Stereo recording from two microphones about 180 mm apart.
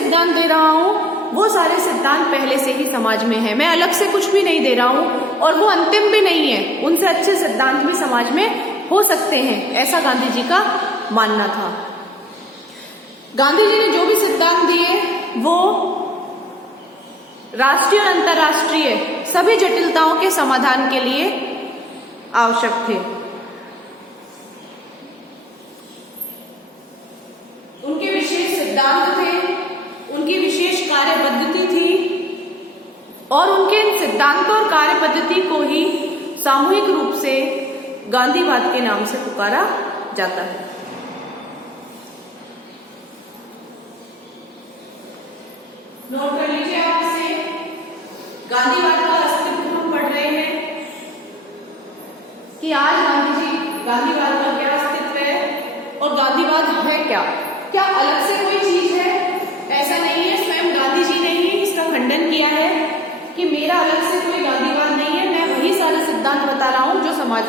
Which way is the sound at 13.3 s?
20° left (ahead or behind).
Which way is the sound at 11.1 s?
10° right (ahead or behind).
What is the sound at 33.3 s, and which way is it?
A woman's voice, 10° right (ahead or behind).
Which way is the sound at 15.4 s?
10° left (ahead or behind).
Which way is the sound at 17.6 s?
10° right (ahead or behind).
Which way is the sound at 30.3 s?
45° left (ahead or behind).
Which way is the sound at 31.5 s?
15° left (ahead or behind).